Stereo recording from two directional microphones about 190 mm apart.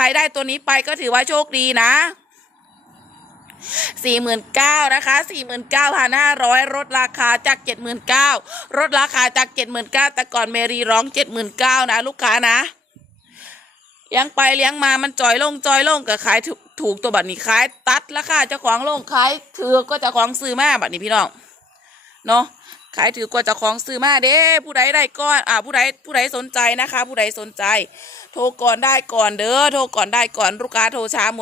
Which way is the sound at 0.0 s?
5° right (ahead or behind).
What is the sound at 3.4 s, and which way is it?
A woman's voice, 5° right (ahead or behind).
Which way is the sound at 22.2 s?
20° right (ahead or behind).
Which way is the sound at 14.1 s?
15° right (ahead or behind).